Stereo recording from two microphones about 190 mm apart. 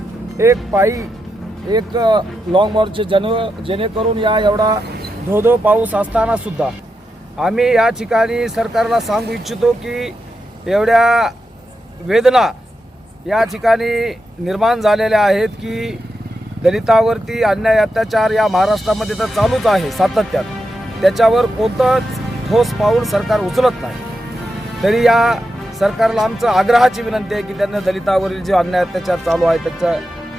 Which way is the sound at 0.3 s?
15° right (ahead or behind).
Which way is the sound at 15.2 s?
Centre (ahead or behind).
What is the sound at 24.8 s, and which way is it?
Speech, centre (ahead or behind).